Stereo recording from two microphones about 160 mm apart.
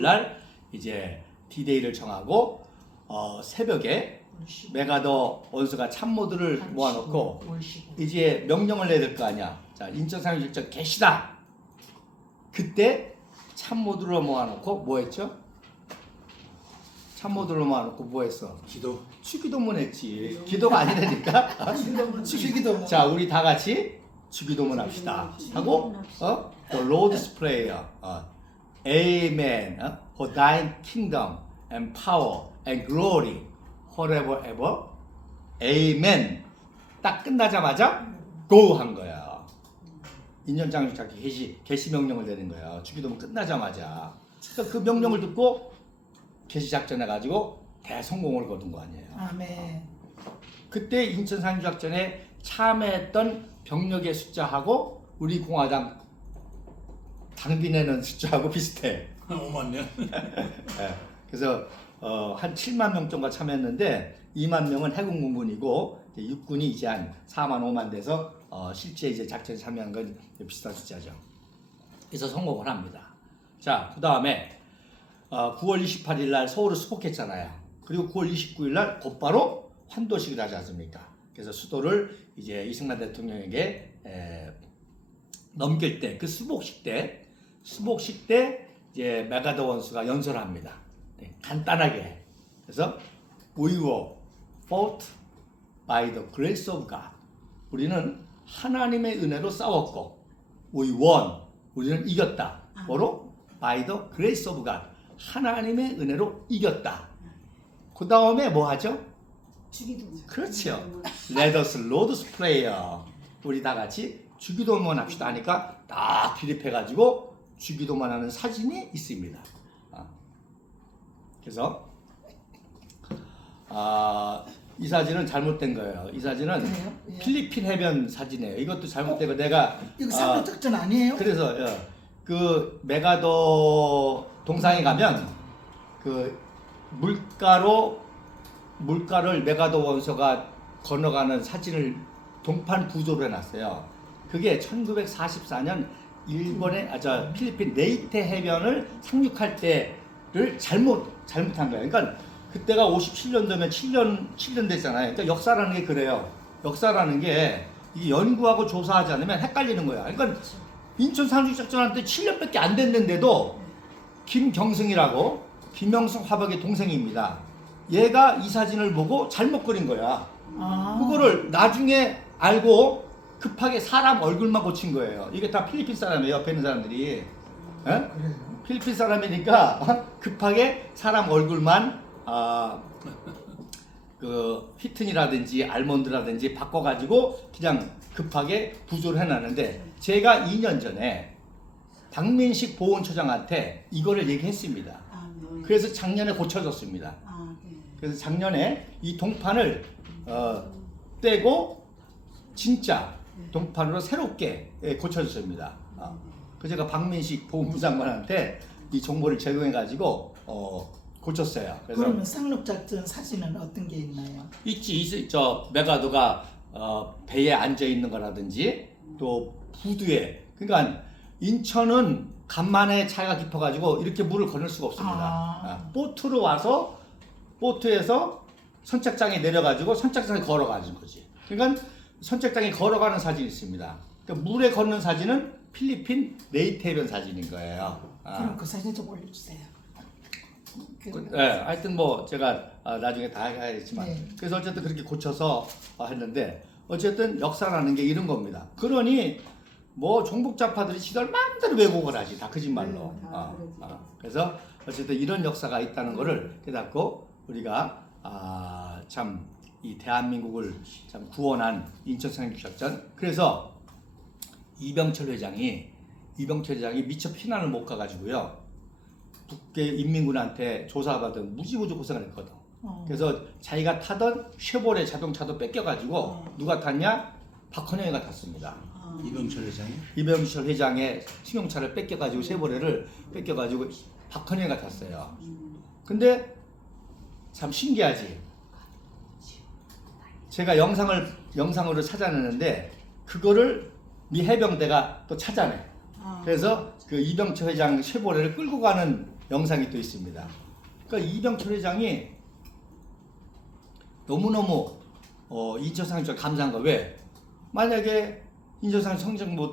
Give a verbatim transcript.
날 이제 디데이를 정하고 어, 새벽에 메가더 원수가 참모들을 모아놓고 이제 명령을 내야 될 거 아니야. 자, 인천상륙작전 개시다. 그때 참모들을 모아놓고 뭐 했죠? 참모들을 모아놓고 뭐 했어? 기도. 주기도문 했지. 기도가 아니라니까. 주기도. 자, 우리 다 같이 주기도문 합시다. 하고 어? The Lord's Prayer. 어. Amen. 어? For thine kingdom and power and glory forever ever. Amen. 딱 끝나자마자 go 한 거야. 인천상륙작전 개시 개시 명령을 내린 거야. 주기도문 끝나자마자. 그러니까 그 명령을 듣고 개시 작전해 가지고 대성공을 거둔 거 아니에요. 아멘. 그때 인천상륙작전에 참여했던 병력의 숫자하고 우리 공화당 당비 내는 숫자하고 비슷해. 오만 명. 네. 그래서 어, 한 칠만 명 정도 참여했는데 이만 명은 해군공군이고 육군이 이제 한 사만 오만 돼서 어, 실제 이제 작전에 참여한 건 비슷한 숫자죠. 그래서 성공을 합니다. 자, 그 다음에 어, 구월 이십팔일 날 서울을 수복했잖아요. 그리고 구월 이십구일 날 곧바로 환도식을 하지 않습니까? 그래서 수도를 이제 이승만 대통령에게 에, 넘길 때, 그 수복식 때, 수복식 때 이제 메가더 원수가 연설을 합니다. 네, 간단하게. 그래서 We were fought by the grace of God. 우리는 하나님의 은혜로 싸웠고, We won. 우리는 이겼다. 뭐로? By the grace of God. 하나님의 은혜로 이겼다. 그 다음에 뭐 하죠? 주기도문. 그렇죠. Let us Lord's Prayer. 우리 다 같이 주기도문 합시다 하니까 딱 기립해가지고 주기도문 하는 사진이 있습니다. 그래서 아, 이 사진은 잘못된 거예요. 이 사진은 예. 필리핀 해변 사진이에요. 이것도 잘못되고 어? 내가 이거 상륙작전 아, 아니에요? 그래서 예, 그 메가더 동상에 가면 그 물가로 물가를 메가더 원소가 건너가는 사진을 동판 부조로 해놨어요. 그게 천구백사십사년 일본의 아 저 필리핀 레이테 해변을 상륙할 때를 잘못 잘못한 거예요. 그러니까 그때가 오십칠년도면 칠 년 칠 년 됐잖아요. 그러니까 역사라는 게 그래요. 역사라는 게 이게 연구하고 조사하지 않으면 헷갈리는 거야. 그러니까 인천 상륙작전한테 칠 년밖에 안 됐는데도 김경승이라고 김영승 화백의 동생입니다. 얘가 이 사진을 보고 잘못 그린 거야. 아. 그거를 나중에 알고 급하게 사람 얼굴만 고친 거예요. 이게 다 필리핀 사람이에요. 옆에 있는 사람들이. 에? 필리핀 사람이니까 급하게 사람 얼굴만 아, 그 휘튼이라든지 알몬드라든지 바꿔가지고 그냥 급하게 구조를 해놨는데, 제가 이 년 전에 박민식 보훈처장한테 이거를 얘기했습니다. 아, 네. 그래서 작년에 고쳐졌습니다. 아, 네. 그래서 작년에 이 동판을 어, 떼고 진짜 동판으로 새롭게 고쳐졌습니다. 어. 그래서 제가 박민식 보훈부 장관한테 이 정보를 제공해가지고 어, 고쳤어요. 그래서 그러면 상륙작전 사진은 어떤 게 있나요? 있지, 있, 저 메가더가 어, 배에 앉아 있는 거라든지 또 부두에, 그러니까 인천은 간만에 차가 깊어가지고 이렇게 물을 건널 수가 없습니다. 아. 아, 보트로 와서 보트에서 선착장에 내려가지고 선착장에 걸어가는 거지. 그러니까 선착장에 걸어가는 사진이 있습니다. 그러니까 물에 걷는 사진은 필리핀 레이트 해변 사진인 거예요. 아. 그럼 그 사진 좀 올려주세요. 그, 네, 하여튼 뭐 제가 아, 나중에 다 해야겠지만 네. 그래서 어쨌든 그렇게 고쳐서 아, 했는데, 어쨌든 역사라는 게 이런 겁니다. 그러니 뭐 종북자파들이 지들 마음대로 왜곡을 하지, 다 거짓말로. 네, 아, 아, 그래서 어쨌든 이런 역사가 있다는 거를 깨닫고 우리가 아, 참 이 대한민국을 참 구원한 인천 상륙작전. 그래서 이병철 회장이 이병철 회장이 미처 피난을 못 가가지고요, 북계 인민군한테 조사받은 무지무지 고생을 했거든. 어. 그래서 자기가 타던 쉐보레 자동차도 뺏겨가지고 어. 누가 탔냐? 박헌영이가 탔습니다. 어. 이병철 회장이? 이병철 회장의 승용차를 뺏겨가지고 쉐보레를 뺏겨가지고 박헌영이가 탔어요. 근데 참 신기하지. 제가 영상을 영상으로 찾아내는데 그거를 미 해병대가 또 찾아내. 어. 그래서 그 이병철 회장 쉐보레를 끌고 가는 영상이 또 있습니다. 그러니까 이병철 회장이 너무너무 어, 인천 상륙작전 감사한 거. 왜? 만약에 인천 상륙작전 성공 못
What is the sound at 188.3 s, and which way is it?
Speech, centre (ahead or behind).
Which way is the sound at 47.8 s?
5° left (ahead or behind).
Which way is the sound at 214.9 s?
Centre (ahead or behind).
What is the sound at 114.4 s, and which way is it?
Speech, 5° left (ahead or behind).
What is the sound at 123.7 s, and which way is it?
A man's voice, centre (ahead or behind).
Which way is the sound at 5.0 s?
15° right (ahead or behind).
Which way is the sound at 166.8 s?
Centre (ahead or behind).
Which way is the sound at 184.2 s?
Centre (ahead or behind).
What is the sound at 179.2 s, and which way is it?
Speech, centre (ahead or behind).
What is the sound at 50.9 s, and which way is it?
Speech, centre (ahead or behind).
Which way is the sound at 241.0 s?
Centre (ahead or behind).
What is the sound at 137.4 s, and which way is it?
A man's voice, centre (ahead or behind).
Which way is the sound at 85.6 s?
Centre (ahead or behind).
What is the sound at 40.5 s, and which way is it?
Speech, 5° left (ahead or behind).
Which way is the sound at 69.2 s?
5° left (ahead or behind).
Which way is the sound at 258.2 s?
Centre (ahead or behind).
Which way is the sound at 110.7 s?
Centre (ahead or behind).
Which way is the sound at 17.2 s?
Centre (ahead or behind).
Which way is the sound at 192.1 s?
Centre (ahead or behind).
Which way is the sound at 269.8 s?
Centre (ahead or behind).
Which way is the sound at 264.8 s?
5° left (ahead or behind).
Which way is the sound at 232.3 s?
5° left (ahead or behind).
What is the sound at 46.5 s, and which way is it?
Speech, 5° left (ahead or behind).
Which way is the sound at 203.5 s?
Centre (ahead or behind).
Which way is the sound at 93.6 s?
5° left (ahead or behind).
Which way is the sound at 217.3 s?
Centre (ahead or behind).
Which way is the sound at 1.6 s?
Centre (ahead or behind).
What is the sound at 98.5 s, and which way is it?
Speech, centre (ahead or behind).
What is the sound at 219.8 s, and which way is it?
Speech, 5° left (ahead or behind).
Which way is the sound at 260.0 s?
Centre (ahead or behind).